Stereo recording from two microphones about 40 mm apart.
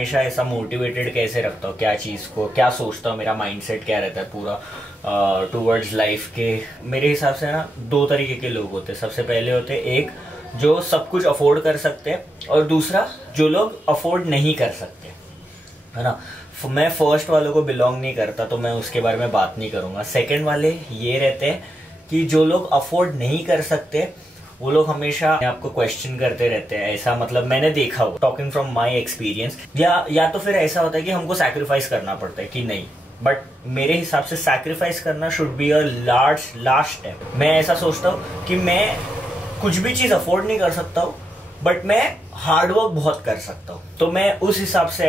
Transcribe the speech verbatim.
हमेशा ऐसा मोटिवेटेड कैसे रखता हूँ, क्या चीज़ को क्या सोचता हूँ, मेरा माइंडसेट क्या रहता है पूरा टूवर्ड्स लाइफ के। मेरे हिसाब से ना दो तरीके के लोग होते हैं। सबसे पहले होते हैं एक जो सब कुछ अफोर्ड कर सकते हैं और दूसरा जो लोग अफोर्ड नहीं कर सकते, है ना। मैं फर्स्ट वालों को बिलोंग नहीं करता तो मैं उसके बारे में बात नहीं करूँगा। सेकेंड वाले ये रहते हैं कि जो लोग अफोर्ड नहीं कर सकते वो लोग हमेशा आपको क्वेश्चन करते रहते हैं। ऐसा मतलब मैंने देखा हुआ, टॉकिंग फ्रॉम माय एक्सपीरियंस। या या तो फिर ऐसा होता है कि हमको सैक्रिफाइस करना पड़ता है कि नहीं, बट मेरे हिसाब से सैक्रिफाइस करना should be a large last step. मैं ऐसा सोचता हूँ कि मैं कुछ भी चीज़ अफोर्ड नहीं कर सकता हूँ बट मैं हार्डवर्क बहुत कर सकता हूँ, तो मैं उस हिसाब से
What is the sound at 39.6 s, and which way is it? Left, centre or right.
Speech, centre.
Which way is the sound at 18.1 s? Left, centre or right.
Centre.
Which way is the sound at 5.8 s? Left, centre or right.
Centre.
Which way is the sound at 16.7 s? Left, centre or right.
Centre.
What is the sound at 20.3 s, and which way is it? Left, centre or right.
Speech, centre.